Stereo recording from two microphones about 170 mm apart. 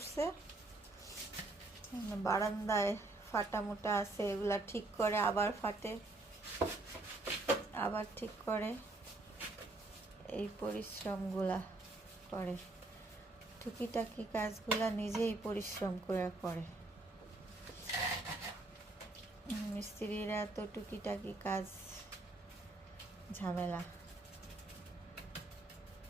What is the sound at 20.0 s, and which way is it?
A woman's voice, 10° left (ahead or behind).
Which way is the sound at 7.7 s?
10° left (ahead or behind).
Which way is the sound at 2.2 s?
15° left (ahead or behind).